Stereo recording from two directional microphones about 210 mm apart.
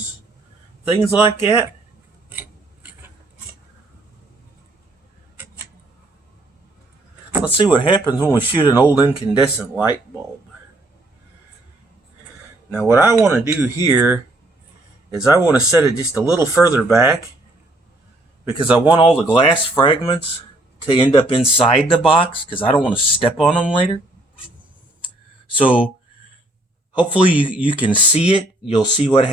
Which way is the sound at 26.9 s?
25° left (ahead or behind).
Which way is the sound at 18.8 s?
25° left (ahead or behind).